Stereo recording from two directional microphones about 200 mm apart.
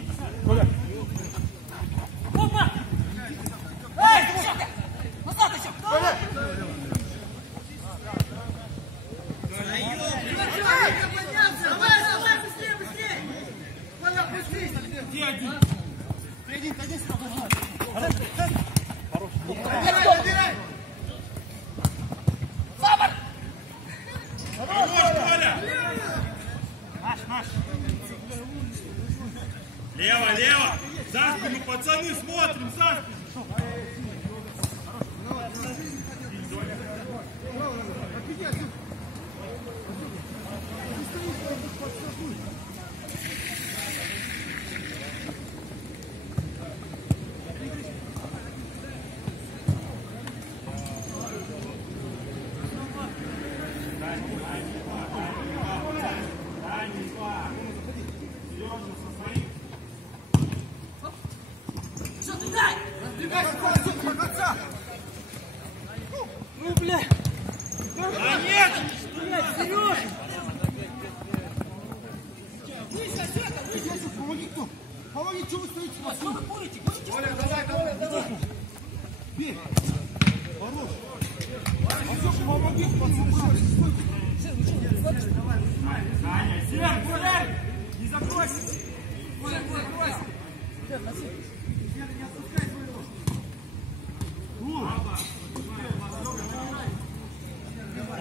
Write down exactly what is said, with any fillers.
Лево, лево! За спину, пацаны, смотрим, за спину! Ну, бля! А нет! Блядь, Сережа! Выше, Света, выше! Помоги кто! Помоги, что вы стоите? А что вы курите? Будете Оля, давай, давай, давай! Бей! Хорош! А что, помоги, пацаны! Саня, Север, Коля! Не забросьте! Коля, Коля, брось! Север, не отпускай своего! Ну!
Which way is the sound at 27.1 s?
55° right (ahead or behind).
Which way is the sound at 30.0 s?
50° right (ahead or behind).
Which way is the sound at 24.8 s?
45° right (ahead or behind).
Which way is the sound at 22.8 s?
60° right (ahead or behind).